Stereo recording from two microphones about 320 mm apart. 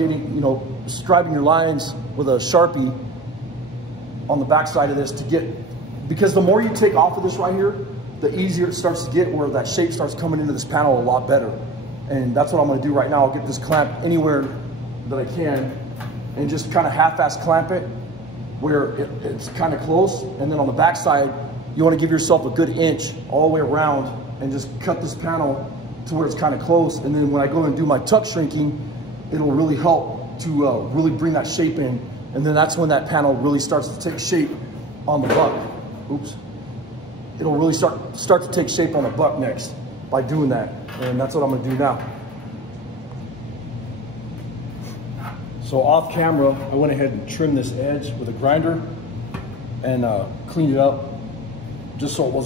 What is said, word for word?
you know, scribing your lines with a Sharpie on the back side of this to get, because the more you take off of this right here, the easier it starts to get, where that shape starts coming into this panel a lot better. And that's what I'm gonna do right now. I'll get this clamp anywhere that I can and just kind of half-ass clamp it where it, it's kind of close. And then on the back side, you wanna give yourself a good inch all the way around and just cut this panel to where it's kind of close. And then when I go and do my tuck shrinking, it'll really help to uh, really bring that shape in. And then that's when that panel really starts to take shape on the buck. Oops. It'll really start, start to take shape on the buck next by doing that. And that's what I'm gonna do now. So off camera, I went ahead and trimmed this edge with a grinder and uh, cleaned it up just so it wasn't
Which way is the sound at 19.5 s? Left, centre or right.
Centre.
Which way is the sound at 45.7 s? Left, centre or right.
Centre.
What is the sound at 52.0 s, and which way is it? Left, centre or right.
A man's voice, centre.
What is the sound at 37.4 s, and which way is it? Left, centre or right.
A man's voice, centre.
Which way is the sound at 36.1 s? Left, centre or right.
Centre.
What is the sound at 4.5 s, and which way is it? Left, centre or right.
A man's voice, centre.